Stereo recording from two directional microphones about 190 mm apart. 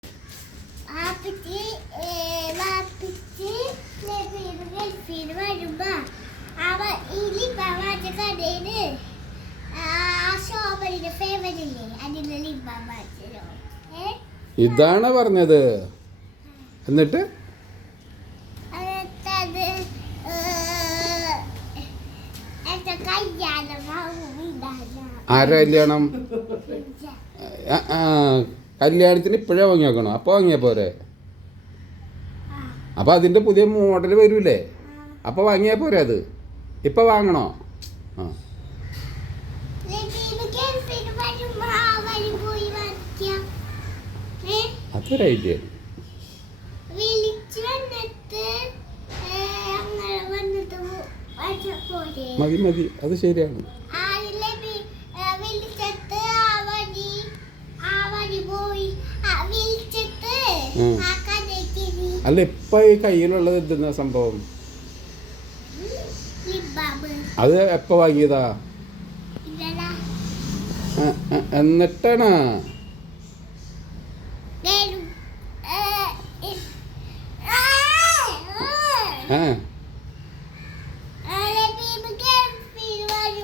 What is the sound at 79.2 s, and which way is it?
Speech, 45° right (ahead or behind).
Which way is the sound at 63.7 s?
50° right (ahead or behind).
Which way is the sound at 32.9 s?
25° right (ahead or behind).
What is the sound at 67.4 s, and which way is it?
Speech, 25° right (ahead or behind).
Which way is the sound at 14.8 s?
25° right (ahead or behind).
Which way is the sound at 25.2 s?
15° right (ahead or behind).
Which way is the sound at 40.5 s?
15° right (ahead or behind).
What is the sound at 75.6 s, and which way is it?
Babbling, centre (ahead or behind).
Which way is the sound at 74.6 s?
5° right (ahead or behind).